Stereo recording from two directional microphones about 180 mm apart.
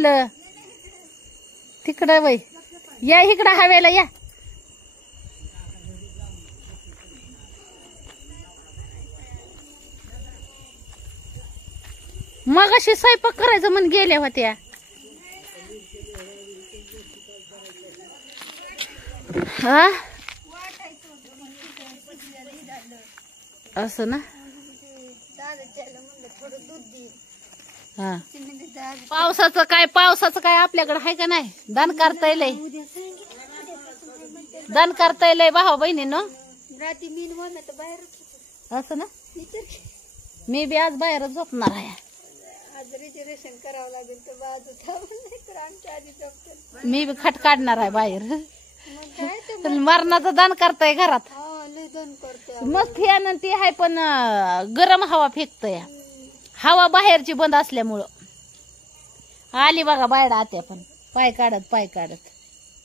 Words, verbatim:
तिकडं वय या इकडं हवेला या. मग अशी स्वयंपाक करायचं म्हणून गेल्या होत्या. हा असं ना. हा पावसाचं काय पावसाचं काय आपल्याकडे आहे का नाही. दान करता येईल दान करता येईल भाऊ बहिणीनो. असं ना मी बी आज बाहेरच झोपणार आहे. रिजर्वेशन करावं लागेल तर बाजू तर आमच्या आधी झोपतात. मी बी खट काढणार आहे बाहेर. मरणाचं दान करताय घरात. मग फॅन ती आहे पण गरम हवा फेकतय. हवा बाहेरची बंद असल्यामुळं. आली बघा बाहेर आत्या पण पाय काढत पाय काढत.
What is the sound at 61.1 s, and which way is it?
Speech, 45° right (ahead or behind).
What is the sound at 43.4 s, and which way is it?
Speech, 30° left (ahead or behind).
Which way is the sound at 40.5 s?
10° left (ahead or behind).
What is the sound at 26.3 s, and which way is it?
Speech, 15° right (ahead or behind).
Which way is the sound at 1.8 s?
15° left (ahead or behind).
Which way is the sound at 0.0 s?
15° left (ahead or behind).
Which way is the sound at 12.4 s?
15° left (ahead or behind).